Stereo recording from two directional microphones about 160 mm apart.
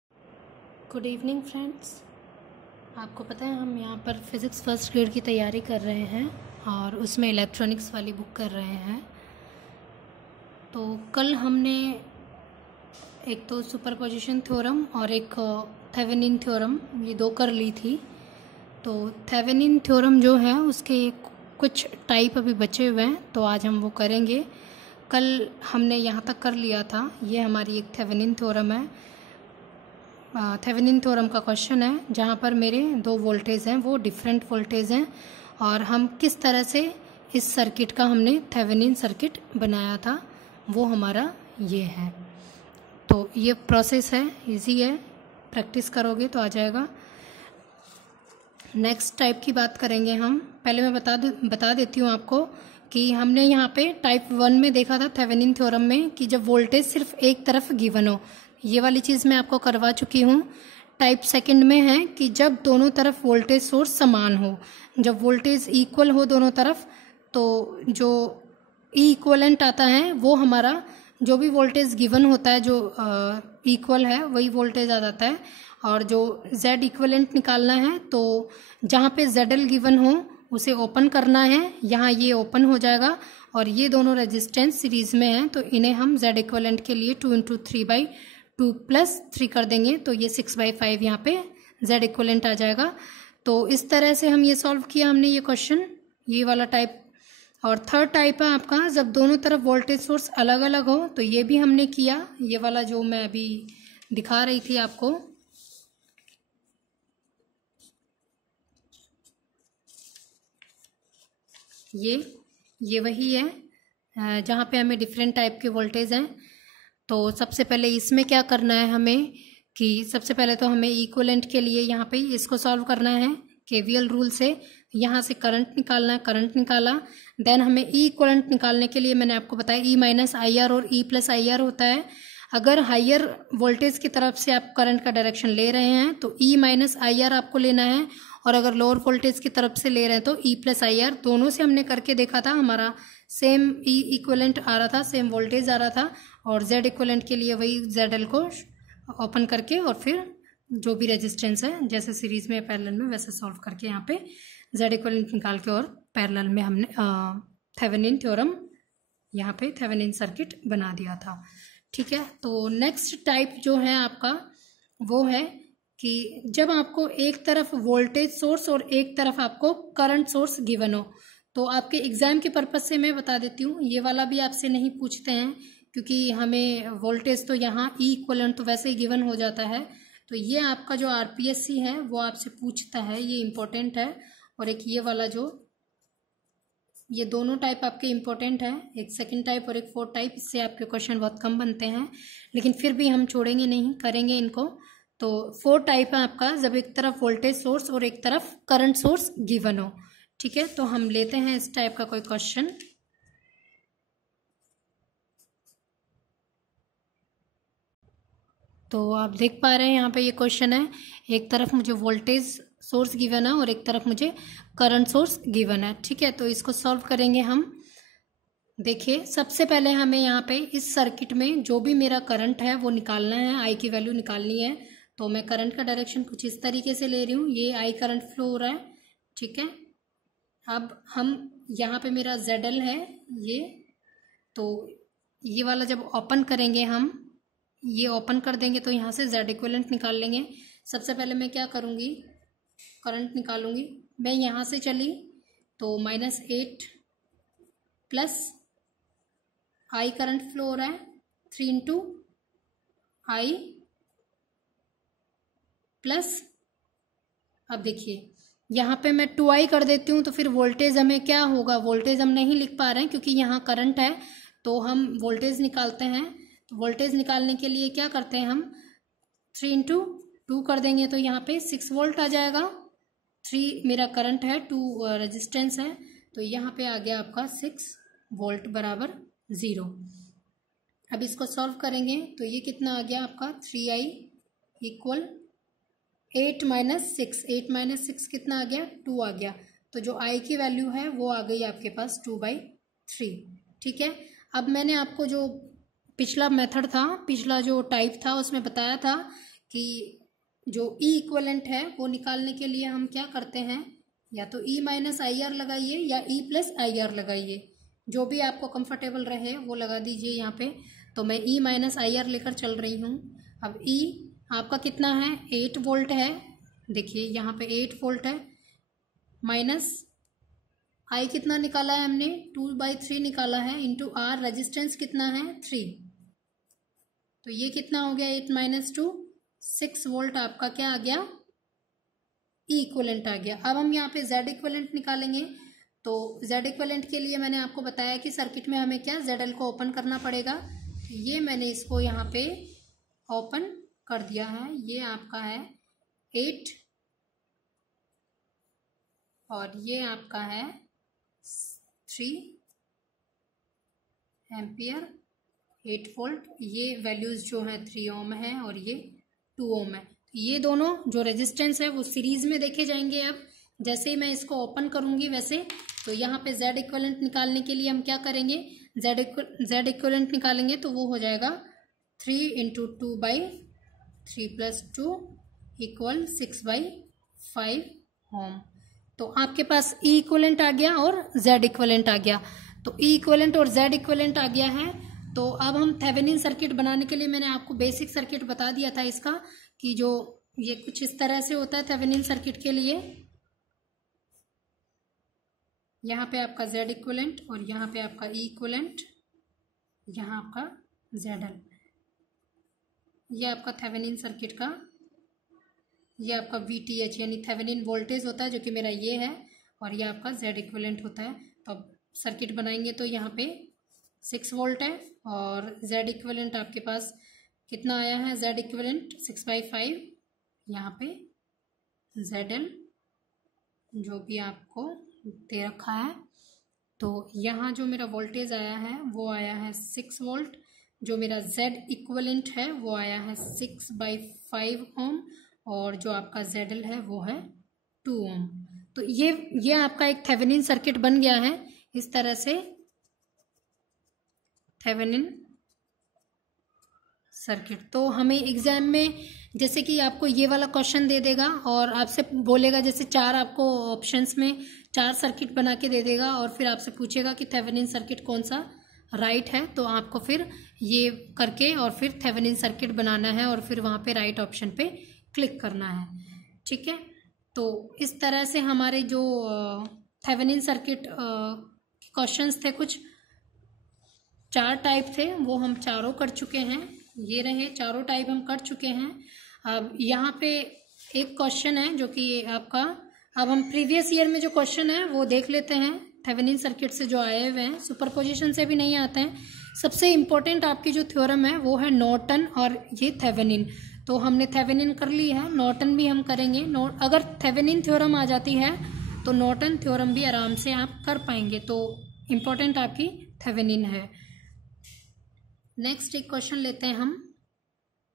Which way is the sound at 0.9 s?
20° right (ahead or behind).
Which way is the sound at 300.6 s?
20° right (ahead or behind).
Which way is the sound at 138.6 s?
50° right (ahead or behind).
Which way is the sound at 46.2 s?
40° right (ahead or behind).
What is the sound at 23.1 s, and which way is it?
A woman's voice, 40° right (ahead or behind).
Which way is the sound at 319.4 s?
30° right (ahead or behind).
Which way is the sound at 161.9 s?
40° right (ahead or behind).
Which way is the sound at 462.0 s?
45° right (ahead or behind).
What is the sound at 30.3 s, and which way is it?
A woman's voice, 45° right (ahead or behind).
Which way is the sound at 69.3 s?
45° right (ahead or behind).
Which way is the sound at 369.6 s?
35° right (ahead or behind).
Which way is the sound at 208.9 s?
45° right (ahead or behind).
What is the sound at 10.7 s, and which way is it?
A woman's voice, 40° right (ahead or behind).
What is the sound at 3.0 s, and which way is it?
A woman's voice, 10° right (ahead or behind).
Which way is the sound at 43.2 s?
50° right (ahead or behind).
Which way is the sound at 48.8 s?
45° right (ahead or behind).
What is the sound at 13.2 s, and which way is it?
A woman's voice, 35° right (ahead or behind).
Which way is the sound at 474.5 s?
40° right (ahead or behind).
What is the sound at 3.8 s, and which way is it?
A woman's voice, 40° right (ahead or behind).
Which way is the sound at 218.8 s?
40° right (ahead or behind).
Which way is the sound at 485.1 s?
35° right (ahead or behind).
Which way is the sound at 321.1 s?
25° right (ahead or behind).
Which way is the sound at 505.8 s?
30° right (ahead or behind).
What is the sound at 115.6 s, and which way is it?
A woman's voice, 45° right (ahead or behind).